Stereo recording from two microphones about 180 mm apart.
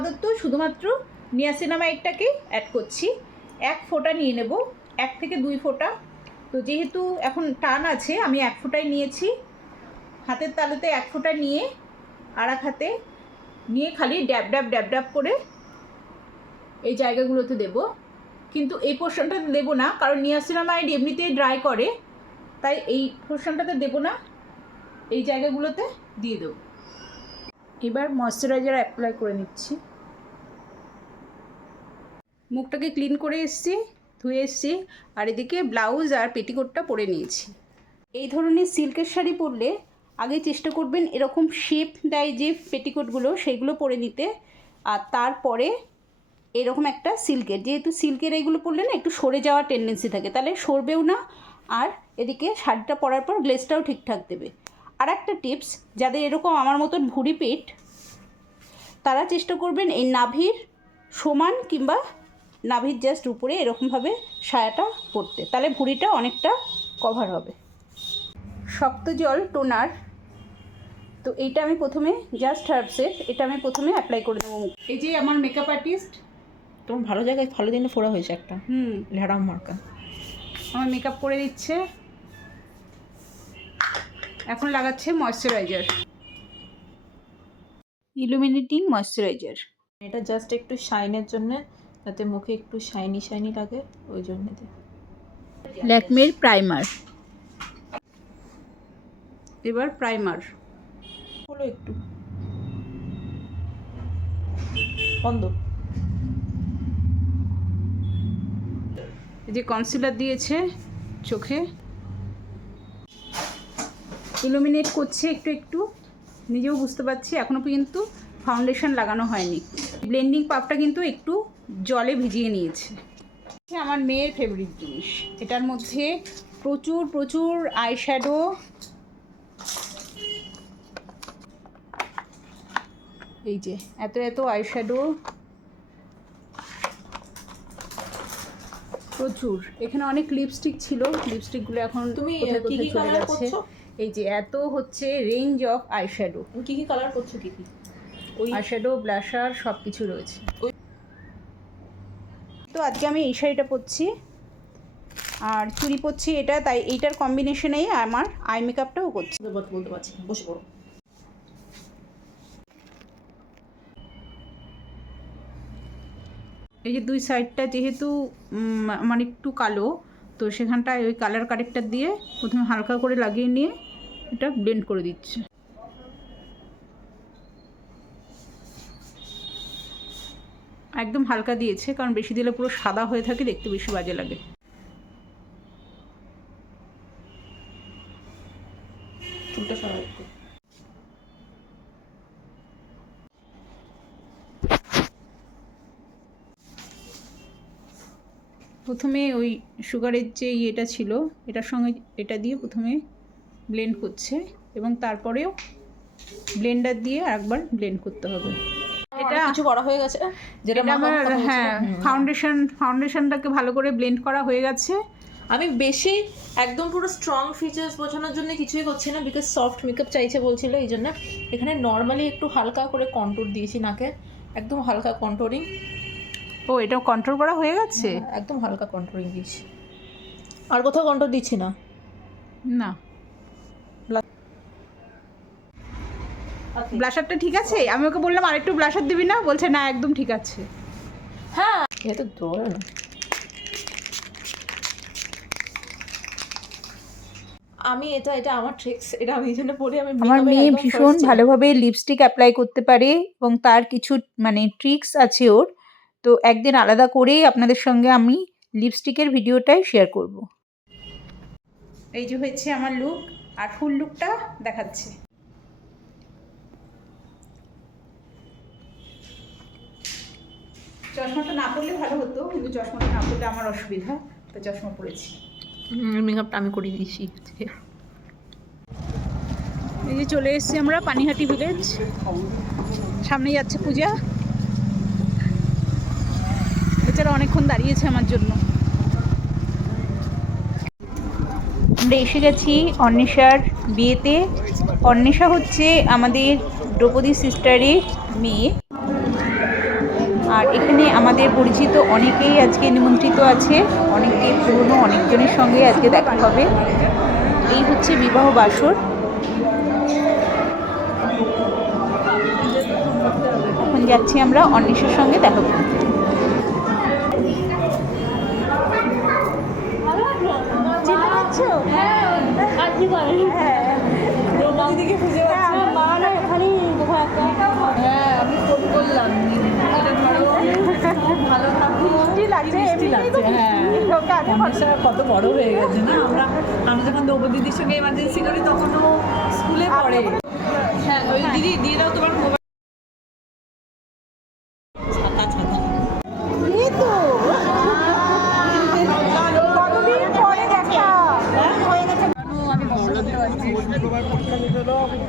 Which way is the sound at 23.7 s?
20° left (ahead or behind).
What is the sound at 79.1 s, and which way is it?
Speech, 60° left (ahead or behind).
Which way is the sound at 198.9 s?
Centre (ahead or behind).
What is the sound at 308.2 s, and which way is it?
Speech, 5° left (ahead or behind).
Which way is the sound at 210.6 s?
45° left (ahead or behind).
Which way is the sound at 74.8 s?
35° right (ahead or behind).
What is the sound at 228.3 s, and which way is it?
A woman's voice, 55° left (ahead or behind).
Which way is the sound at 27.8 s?
5° left (ahead or behind).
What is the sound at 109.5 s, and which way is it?
A woman's voice, 5° left (ahead or behind).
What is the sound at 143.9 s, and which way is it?
A woman's voice, centre (ahead or behind).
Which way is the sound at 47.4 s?
10° left (ahead or behind).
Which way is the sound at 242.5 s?
40° left (ahead or behind).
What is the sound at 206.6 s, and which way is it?
A woman's voice, centre (ahead or behind).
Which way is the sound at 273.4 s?
10° left (ahead or behind).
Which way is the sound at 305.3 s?
10° left (ahead or behind).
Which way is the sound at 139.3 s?
15° right (ahead or behind).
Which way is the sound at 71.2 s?
10° right (ahead or behind).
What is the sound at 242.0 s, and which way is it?
Speech, 40° left (ahead or behind).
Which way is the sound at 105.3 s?
30° left (ahead or behind).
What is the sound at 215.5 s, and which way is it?
A woman's voice, 50° left (ahead or behind).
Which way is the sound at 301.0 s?
10° left (ahead or behind).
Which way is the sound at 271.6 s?
15° left (ahead or behind).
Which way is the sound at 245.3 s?
65° left (ahead or behind).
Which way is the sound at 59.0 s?
15° left (ahead or behind).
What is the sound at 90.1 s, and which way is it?
Speech, 40° left (ahead or behind).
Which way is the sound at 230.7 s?
35° left (ahead or behind).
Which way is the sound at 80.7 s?
5° right (ahead or behind).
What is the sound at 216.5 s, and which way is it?
A woman's voice, 35° left (ahead or behind).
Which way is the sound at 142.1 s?
30° left (ahead or behind).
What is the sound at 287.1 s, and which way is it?
Speech, 5° left (ahead or behind).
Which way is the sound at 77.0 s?
35° left (ahead or behind).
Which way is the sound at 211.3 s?
Centre (ahead or behind).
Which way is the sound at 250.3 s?
10° left (ahead or behind).